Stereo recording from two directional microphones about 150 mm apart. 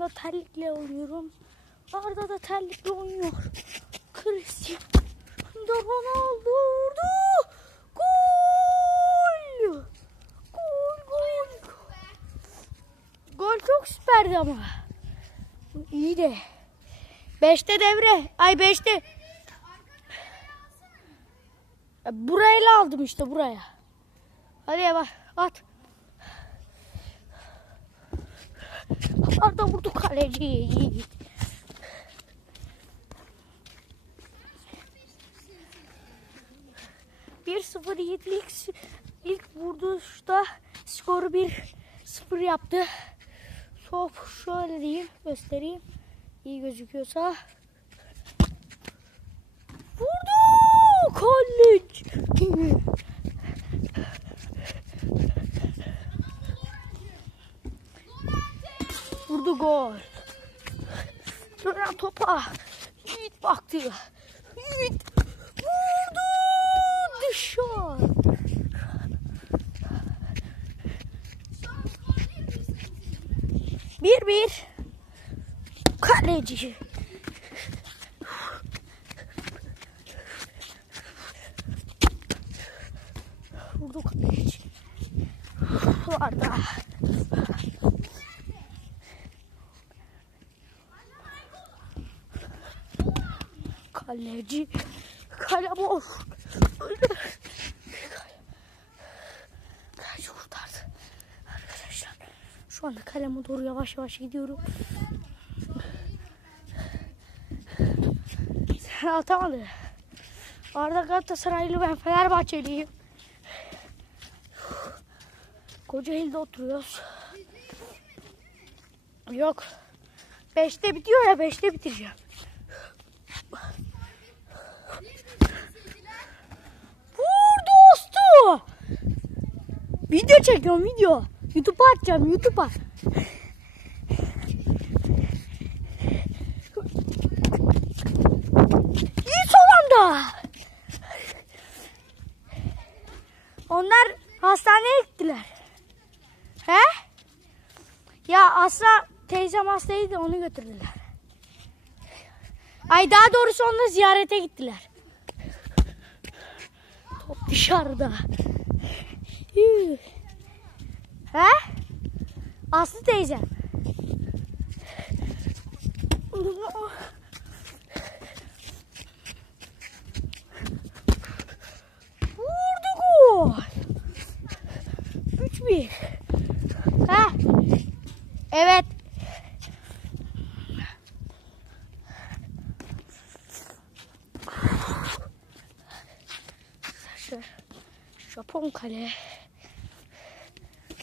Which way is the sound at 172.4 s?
10° right (ahead or behind).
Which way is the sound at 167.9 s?
20° right (ahead or behind).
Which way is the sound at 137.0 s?
65° right (ahead or behind).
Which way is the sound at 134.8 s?
75° right (ahead or behind).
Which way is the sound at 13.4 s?
10° right (ahead or behind).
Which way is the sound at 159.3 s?
40° left (ahead or behind).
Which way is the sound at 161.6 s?
40° right (ahead or behind).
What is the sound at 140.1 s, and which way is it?
Speech, 20° right (ahead or behind).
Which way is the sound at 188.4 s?
Centre (ahead or behind).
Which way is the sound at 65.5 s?
70° right (ahead or behind).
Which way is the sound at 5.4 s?
80° right.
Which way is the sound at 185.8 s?
30° right (ahead or behind).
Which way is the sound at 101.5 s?
15° right (ahead or behind).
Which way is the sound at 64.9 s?
20° right (ahead or behind).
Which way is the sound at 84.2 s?
60° right (ahead or behind).